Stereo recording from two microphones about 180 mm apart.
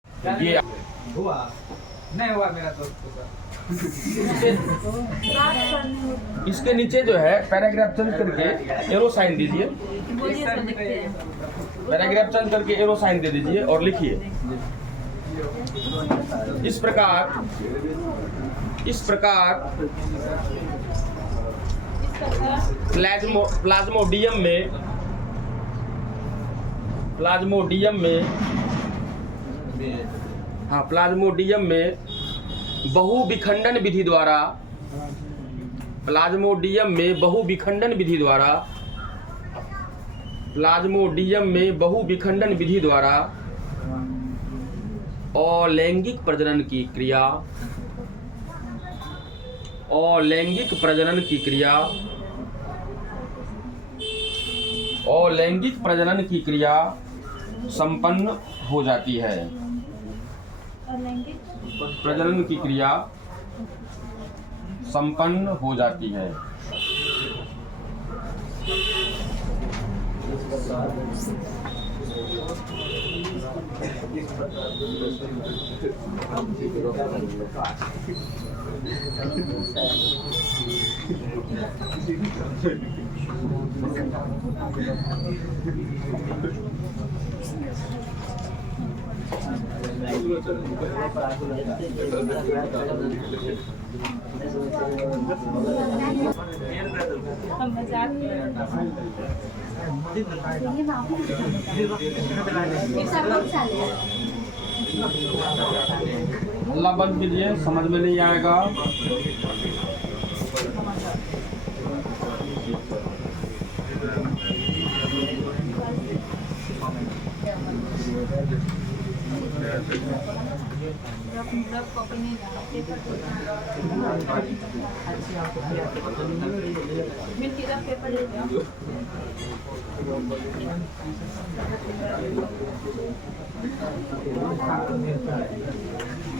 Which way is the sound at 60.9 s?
35° left (ahead or behind).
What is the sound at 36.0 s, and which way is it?
A man's voice, 65° right (ahead or behind).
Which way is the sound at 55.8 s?
30° right (ahead or behind).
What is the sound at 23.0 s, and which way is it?
A man's voice, 50° right (ahead or behind).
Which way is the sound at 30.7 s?
55° right (ahead or behind).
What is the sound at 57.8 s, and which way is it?
Speech, 30° right (ahead or behind).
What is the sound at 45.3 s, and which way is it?
Speech, 55° right (ahead or behind).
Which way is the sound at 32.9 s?
60° right (ahead or behind).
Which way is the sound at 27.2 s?
40° right (ahead or behind).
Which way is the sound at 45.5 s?
55° right (ahead or behind).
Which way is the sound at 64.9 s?
25° right (ahead or behind).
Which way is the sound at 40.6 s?
55° right (ahead or behind).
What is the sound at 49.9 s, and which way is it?
Speech, 65° right (ahead or behind).